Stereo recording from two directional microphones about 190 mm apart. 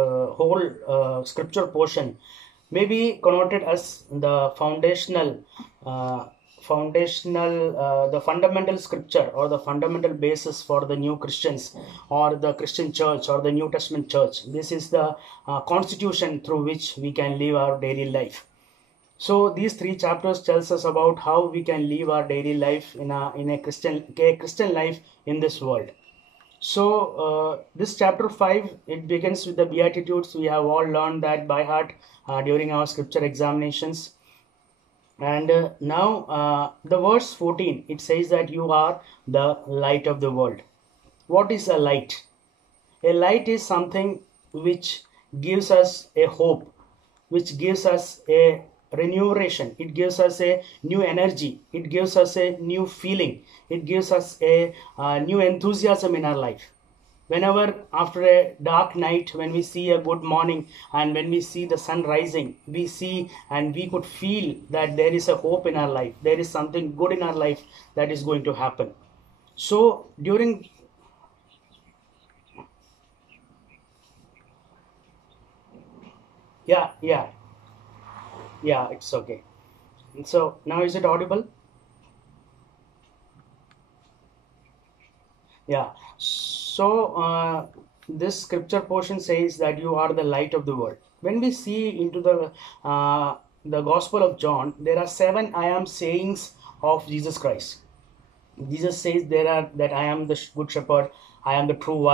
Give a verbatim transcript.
uh, whole uh, scripture portion may be connoted as the foundational, uh, foundational, uh, the fundamental scripture or the fundamental basis for the new Christians or the Christian church or the New Testament church. This is the uh, constitution through which we can live our daily life. So these three chapters tells us about how we can live our daily life in a in a Christian a Christian life in this world. So uh, this chapter five, it begins with the Beatitudes. We have all learned that by heart uh, during our scripture examinations. And uh, now uh, the verse fourteen, it says that you are the light of the world. What is a light? A light is something which gives us a hope, which gives us a renumeration. It gives us a new energy. It gives us a new feeling. It gives us a uh, new enthusiasm in our life. Whenever after a dark night, when we see a good morning and when we see the sun rising, we see and we could feel that there is a hope in our life. There is something good in our life that is going to happen. So during yeah, yeah. Yeah, it's okay. So now is it audible? Yeah. So uh, this scripture portion says that you are the light of the world. When we see into the uh, the Gospel of John, there are seven I am sayings of Jesus Christ. Jesus says there are that I am the good shepherd, I am the true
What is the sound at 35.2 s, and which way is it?
Speech, 15° left (ahead or behind).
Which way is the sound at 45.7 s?
15° left (ahead or behind).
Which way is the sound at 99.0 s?
15° left (ahead or behind).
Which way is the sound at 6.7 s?
15° left (ahead or behind).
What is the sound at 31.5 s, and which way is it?
Speech, 15° left (ahead or behind).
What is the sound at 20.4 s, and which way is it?
Speech, 15° left (ahead or behind).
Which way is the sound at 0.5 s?
15° left (ahead or behind).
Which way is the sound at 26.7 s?
15° left (ahead or behind).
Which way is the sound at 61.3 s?
15° left (ahead or behind).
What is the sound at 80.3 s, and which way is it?
Speech, 15° left (ahead or behind).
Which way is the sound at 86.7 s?
15° left (ahead or behind).